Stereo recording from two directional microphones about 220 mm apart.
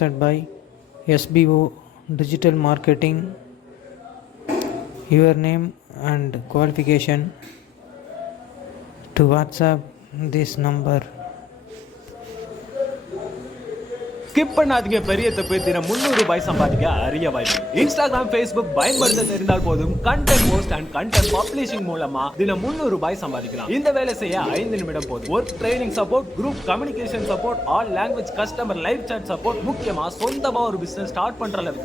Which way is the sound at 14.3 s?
Centre (ahead or behind).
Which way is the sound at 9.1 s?
40° left (ahead or behind).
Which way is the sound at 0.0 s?
45° left (ahead or behind).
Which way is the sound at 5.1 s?
45° left (ahead or behind).